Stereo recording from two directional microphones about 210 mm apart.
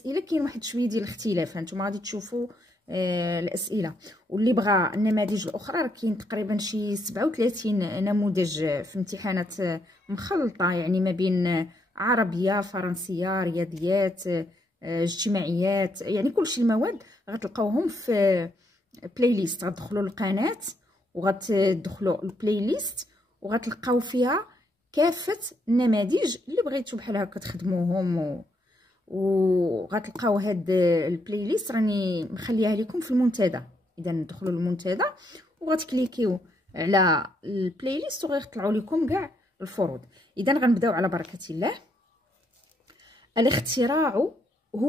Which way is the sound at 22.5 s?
20° right (ahead or behind).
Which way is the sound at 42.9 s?
20° right (ahead or behind).